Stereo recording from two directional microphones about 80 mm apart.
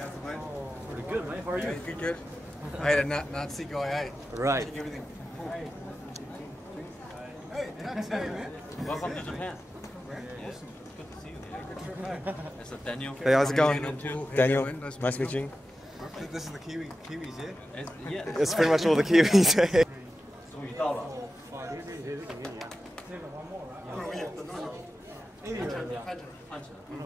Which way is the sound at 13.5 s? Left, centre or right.
Centre.